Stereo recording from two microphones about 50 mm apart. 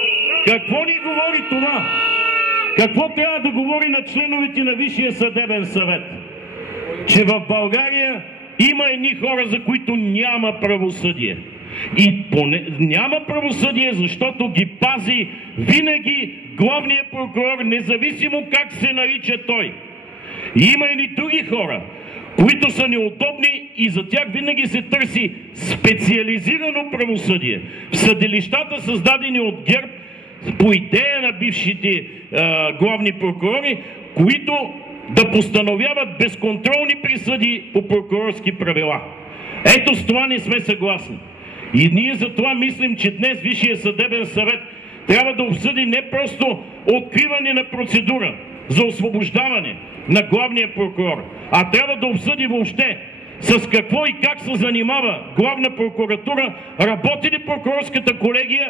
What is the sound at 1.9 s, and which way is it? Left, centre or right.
Speech, centre.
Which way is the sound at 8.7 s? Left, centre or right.
Left.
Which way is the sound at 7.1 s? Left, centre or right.
Left.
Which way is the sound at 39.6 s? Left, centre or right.
Left.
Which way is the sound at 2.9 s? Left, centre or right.
Left.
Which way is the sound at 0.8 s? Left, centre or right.
Left.